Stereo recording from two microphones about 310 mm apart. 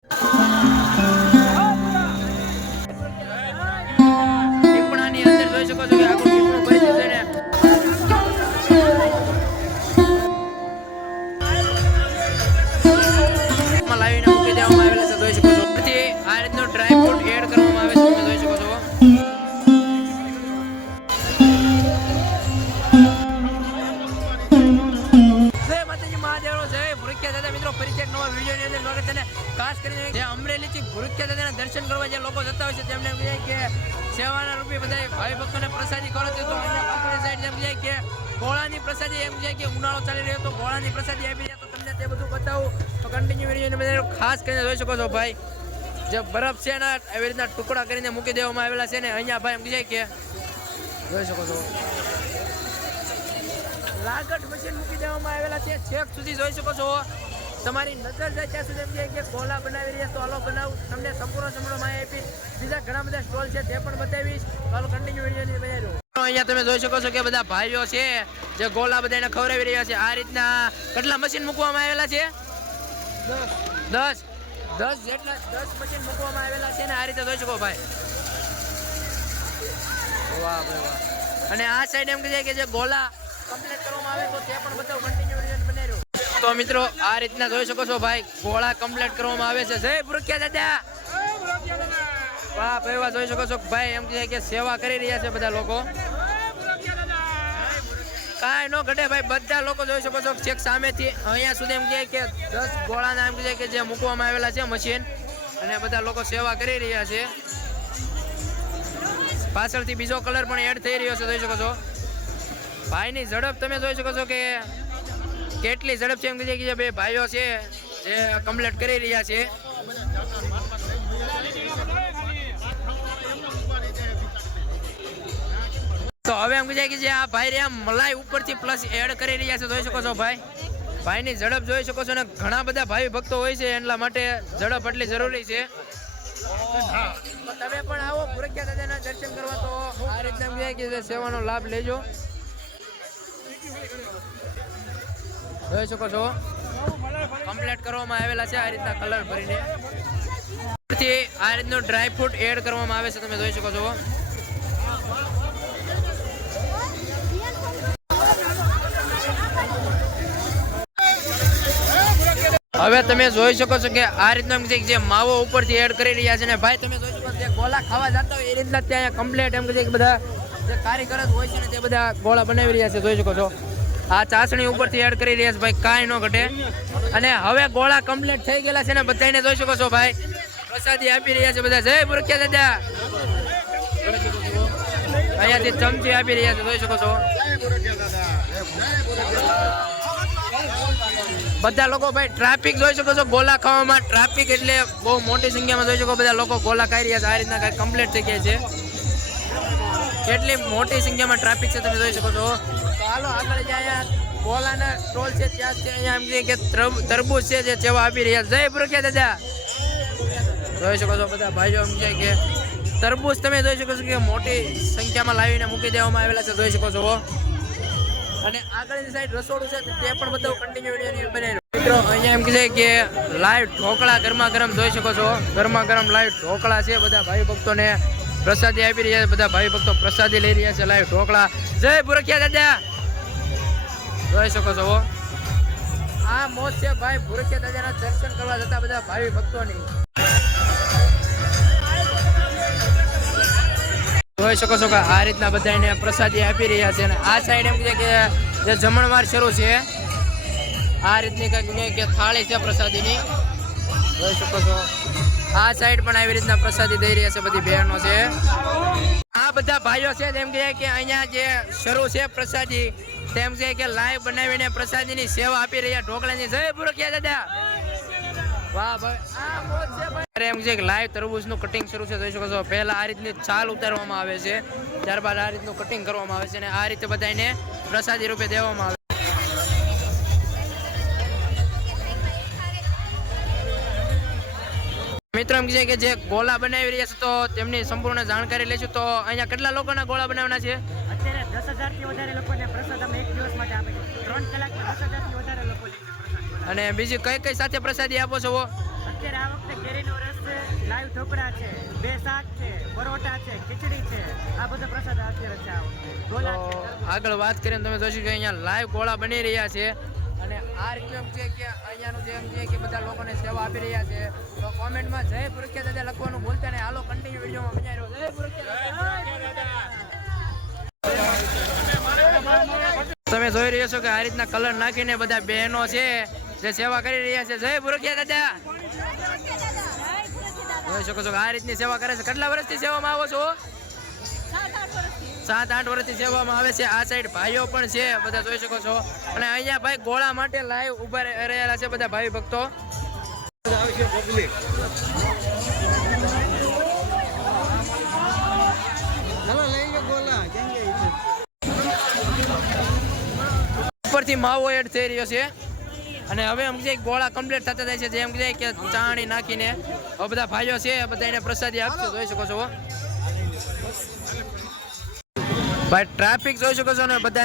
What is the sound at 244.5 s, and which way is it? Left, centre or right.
Speech, centre.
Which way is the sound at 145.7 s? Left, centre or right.
Centre.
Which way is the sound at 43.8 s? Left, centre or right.
Centre.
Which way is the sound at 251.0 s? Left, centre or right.
Centre.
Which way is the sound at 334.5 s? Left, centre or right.
Centre.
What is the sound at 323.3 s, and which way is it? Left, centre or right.
Speech, centre.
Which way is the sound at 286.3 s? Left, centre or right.
Centre.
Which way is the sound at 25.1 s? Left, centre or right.
Centre.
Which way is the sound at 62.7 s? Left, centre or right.
Centre.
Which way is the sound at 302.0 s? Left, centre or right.
Centre.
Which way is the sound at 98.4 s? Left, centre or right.
Centre.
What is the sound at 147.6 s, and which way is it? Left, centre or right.
Speech, centre.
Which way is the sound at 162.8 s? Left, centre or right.
Centre.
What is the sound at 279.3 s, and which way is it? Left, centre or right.
Music, right.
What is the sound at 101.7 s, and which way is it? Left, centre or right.
Speech, centre.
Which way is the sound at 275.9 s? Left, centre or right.
Centre.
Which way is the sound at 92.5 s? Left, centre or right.
Centre.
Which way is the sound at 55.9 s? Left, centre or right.
Centre.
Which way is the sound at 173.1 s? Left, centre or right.
Centre.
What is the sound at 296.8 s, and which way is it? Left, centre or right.
Speech, centre.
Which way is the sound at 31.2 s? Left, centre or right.
Centre.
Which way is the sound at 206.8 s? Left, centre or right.
Centre.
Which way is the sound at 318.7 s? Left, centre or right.
Centre.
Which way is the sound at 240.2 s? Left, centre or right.
Right.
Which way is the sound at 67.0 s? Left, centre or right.
Centre.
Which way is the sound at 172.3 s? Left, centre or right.
Centre.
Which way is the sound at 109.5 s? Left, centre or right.
Centre.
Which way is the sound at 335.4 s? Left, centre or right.
Centre.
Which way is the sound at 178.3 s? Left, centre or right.
Centre.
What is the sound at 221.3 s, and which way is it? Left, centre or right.
Speech, centre.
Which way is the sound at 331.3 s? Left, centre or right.
Centre.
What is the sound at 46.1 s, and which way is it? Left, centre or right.
Speech, centre.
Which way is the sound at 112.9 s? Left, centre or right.
Centre.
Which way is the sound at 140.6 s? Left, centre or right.
Centre.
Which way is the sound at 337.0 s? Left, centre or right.
Centre.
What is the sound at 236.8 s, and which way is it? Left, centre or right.
Speech, centre.